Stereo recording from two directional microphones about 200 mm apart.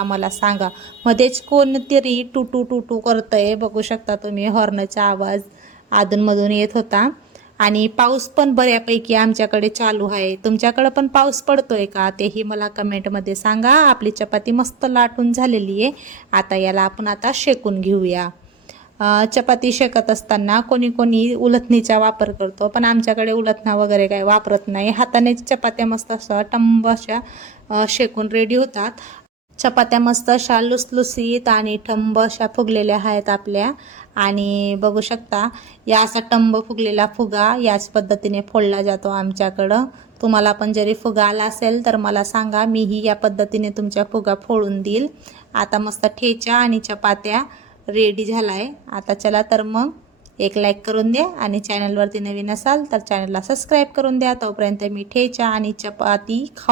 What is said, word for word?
आम्हाला सांगा. मध्येच कोणतरी टुटू टुटू करतंय, बघू शकता तुम्ही हॉर्नचा आवाज अधूनमधून येत होता. आणि पाऊस पण बऱ्यापैकी आमच्याकडे चालू आहे. तुमच्याकडे पण पाऊस पडतोय का तेही मला कमेंटमध्ये सांगा. आपली चपाती मस्त लाटून झालेली आहे. आता याला आपण आता शेकून घेऊया. चपाती शेकत असताना कोणी कोणी उलथणीचा वापर करतो, पण आमच्याकडे उलथणा वगैरे काही वापरत नाही. हाताने चपात्या मस्त असं टंब अशा शेकून रेडी होतात. चपात्या मस्त अशा लुसलुसीत आणि टंब अशा फुगलेल्या आहेत आपल्या. आणि बघू शकता या असा टंब फुगलेला फुगा याच पद्धतीने फोडला जातो आमच्याकडं. तुम्हाला पण जरी फुगा आला असेल तर मला सांगा, मीही या पद्धतीने तुमच्या फुगा फोडून देईल. आता मस्त ठेचा आणि चपात्या रेडी झालाय. आता चला तर मग एक लाईक करून द्या आणि चॅनलवरती नवीन असाल तर चॅनलला सबस्क्राईब करून द्या. तोपर्यंत मी ठेचा आणि चपाती खा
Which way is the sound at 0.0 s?
35° right (ahead or behind).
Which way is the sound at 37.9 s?
30° right (ahead or behind).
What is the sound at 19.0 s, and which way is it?
A woman's voice, 35° right (ahead or behind).